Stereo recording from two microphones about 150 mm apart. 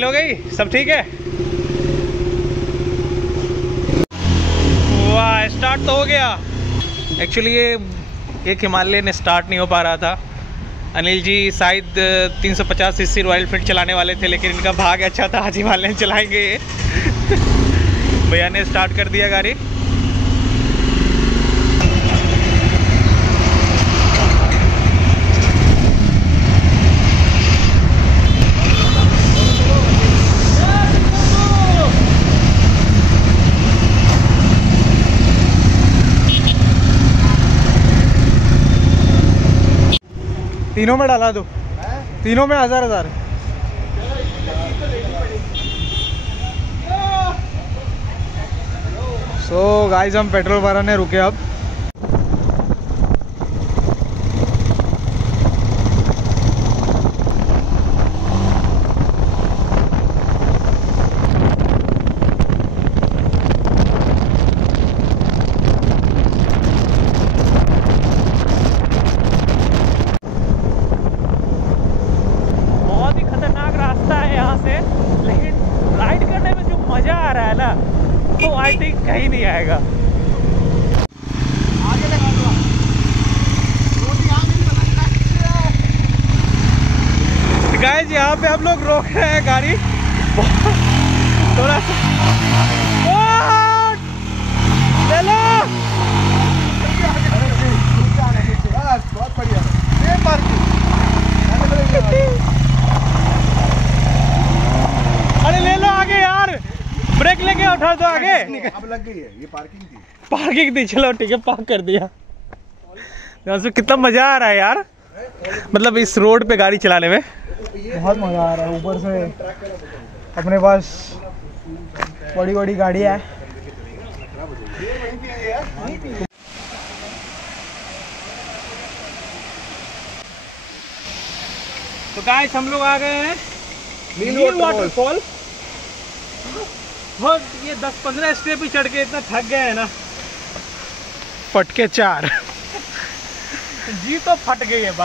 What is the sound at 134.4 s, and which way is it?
Speech, centre (ahead or behind).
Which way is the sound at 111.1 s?
30° right (ahead or behind).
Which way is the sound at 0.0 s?
5° right (ahead or behind).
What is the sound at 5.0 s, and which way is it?
Vehicle, 5° right (ahead or behind).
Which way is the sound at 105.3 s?
Centre (ahead or behind).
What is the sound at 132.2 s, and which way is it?
Speech, 10° right (ahead or behind).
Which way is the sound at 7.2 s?
15° right (ahead or behind).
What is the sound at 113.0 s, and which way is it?
Speech, 15° right (ahead or behind).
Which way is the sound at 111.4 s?
40° right (ahead or behind).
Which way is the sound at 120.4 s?
5° right (ahead or behind).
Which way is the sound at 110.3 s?
Centre (ahead or behind).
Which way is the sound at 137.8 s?
Centre (ahead or behind).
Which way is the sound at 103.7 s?
15° right (ahead or behind).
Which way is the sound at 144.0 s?
20° right (ahead or behind).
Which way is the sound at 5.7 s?
5° left (ahead or behind).